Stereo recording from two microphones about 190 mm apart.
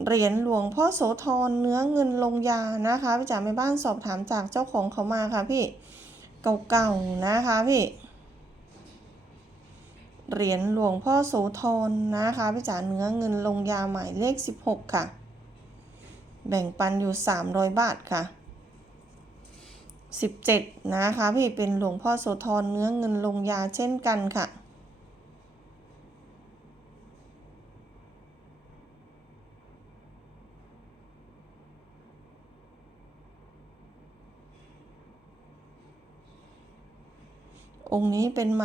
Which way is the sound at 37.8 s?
15° right (ahead or behind).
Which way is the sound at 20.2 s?
10° right (ahead or behind).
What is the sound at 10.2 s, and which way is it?
Speech, 15° right (ahead or behind).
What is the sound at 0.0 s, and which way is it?
Speech, 15° right (ahead or behind).